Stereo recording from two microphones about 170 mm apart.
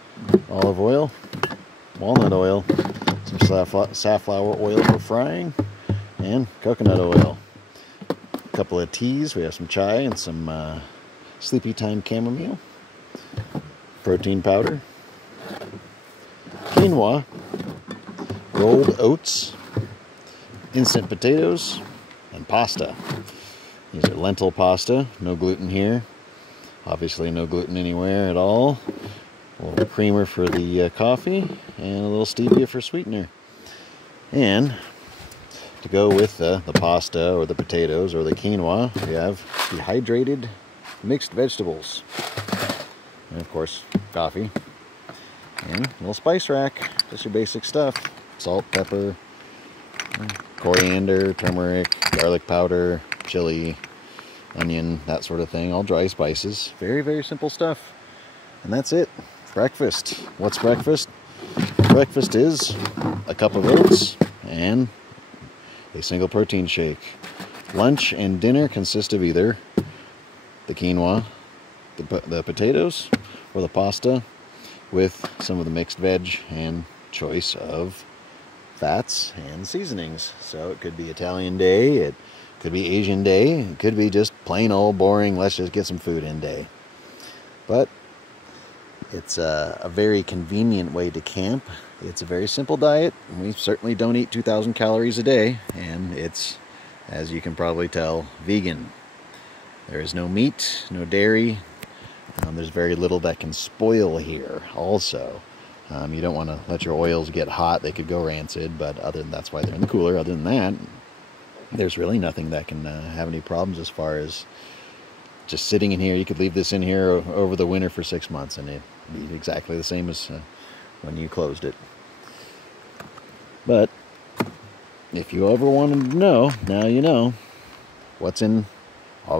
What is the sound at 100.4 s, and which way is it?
Speech, 35° left (ahead or behind).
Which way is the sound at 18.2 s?
20° left (ahead or behind).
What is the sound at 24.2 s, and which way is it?
Speech, 30° left (ahead or behind).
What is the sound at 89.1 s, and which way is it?
Speech, 15° left (ahead or behind).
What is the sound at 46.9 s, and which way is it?
Speech, 40° left (ahead or behind).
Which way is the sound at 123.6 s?
45° left (ahead or behind).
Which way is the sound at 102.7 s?
20° left (ahead or behind).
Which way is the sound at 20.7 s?
30° left (ahead or behind).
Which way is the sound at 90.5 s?
40° left (ahead or behind).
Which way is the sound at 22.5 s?
30° left (ahead or behind).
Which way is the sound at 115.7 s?
35° left (ahead or behind).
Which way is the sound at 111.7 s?
35° left (ahead or behind).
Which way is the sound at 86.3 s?
20° left (ahead or behind).